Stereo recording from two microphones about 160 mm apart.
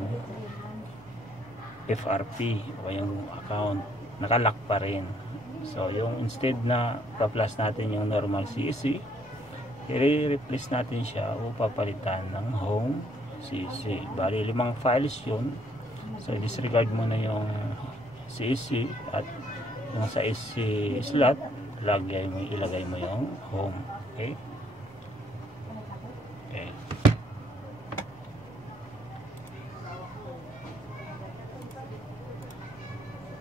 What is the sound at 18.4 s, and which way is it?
A man's voice, 35° left (ahead or behind).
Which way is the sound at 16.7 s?
35° left (ahead or behind).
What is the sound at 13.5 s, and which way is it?
A man's voice, 35° left (ahead or behind).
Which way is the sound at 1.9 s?
45° left (ahead or behind).